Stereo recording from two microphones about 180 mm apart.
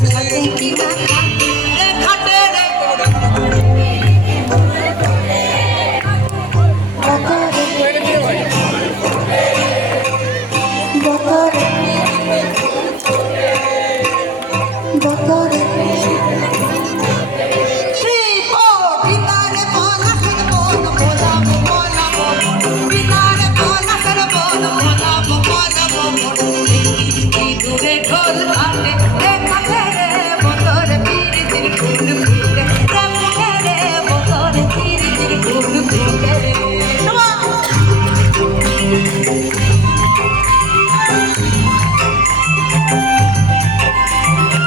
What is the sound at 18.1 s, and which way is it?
Music, 30° right (ahead or behind).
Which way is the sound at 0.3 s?
50° left (ahead or behind).